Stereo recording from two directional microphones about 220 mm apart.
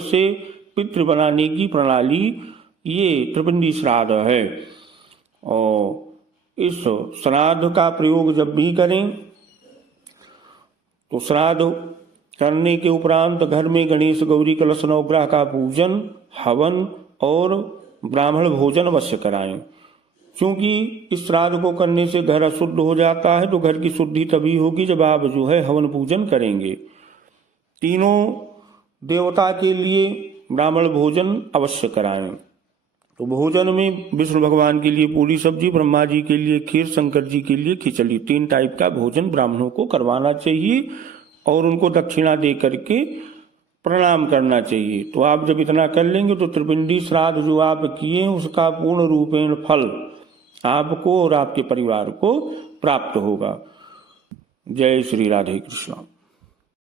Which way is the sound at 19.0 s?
25° right (ahead or behind).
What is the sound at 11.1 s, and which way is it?
A man's voice, 25° right (ahead or behind).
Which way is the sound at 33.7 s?
35° right (ahead or behind).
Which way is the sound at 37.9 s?
40° right (ahead or behind).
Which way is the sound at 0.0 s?
30° right (ahead or behind).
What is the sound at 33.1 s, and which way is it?
A man's voice, 10° right (ahead or behind).